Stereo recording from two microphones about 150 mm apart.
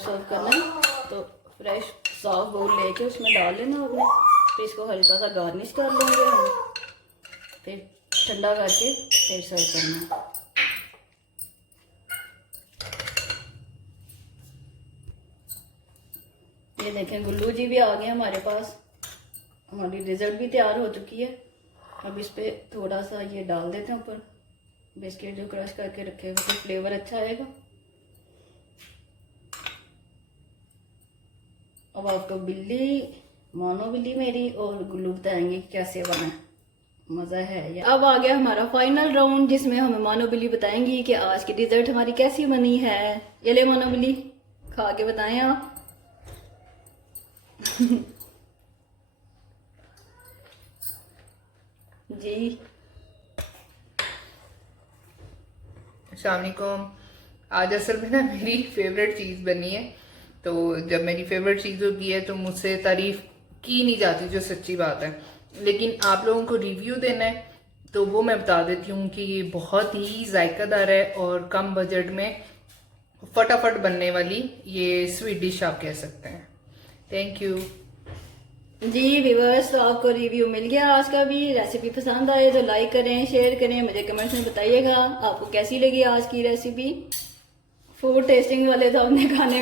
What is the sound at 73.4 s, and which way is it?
A woman's voice, 15° right (ahead or behind).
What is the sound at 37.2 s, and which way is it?
A woman's voice, 55° right (ahead or behind).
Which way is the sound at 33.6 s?
55° right (ahead or behind).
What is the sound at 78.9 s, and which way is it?
A woman's voice, 75° right (ahead or behind).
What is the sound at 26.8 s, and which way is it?
Speech, 55° right (ahead or behind).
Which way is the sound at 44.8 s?
65° right (ahead or behind).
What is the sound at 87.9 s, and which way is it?
A woman's voice, 60° right (ahead or behind).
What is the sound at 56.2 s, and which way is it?
A woman's voice, 10° right (ahead or behind).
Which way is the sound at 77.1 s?
10° right (ahead or behind).